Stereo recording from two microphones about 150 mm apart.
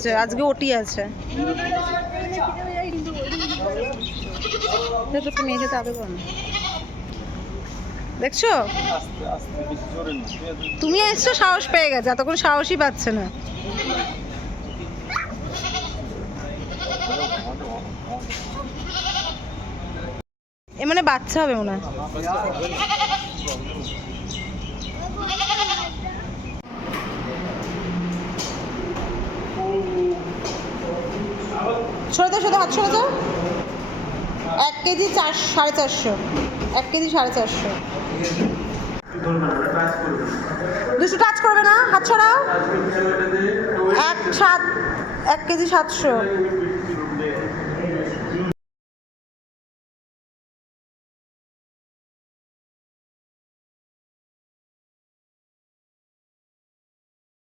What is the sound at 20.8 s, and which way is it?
Speech, 10° right (ahead or behind).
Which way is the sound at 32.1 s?
30° right (ahead or behind).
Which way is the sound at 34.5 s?
30° right (ahead or behind).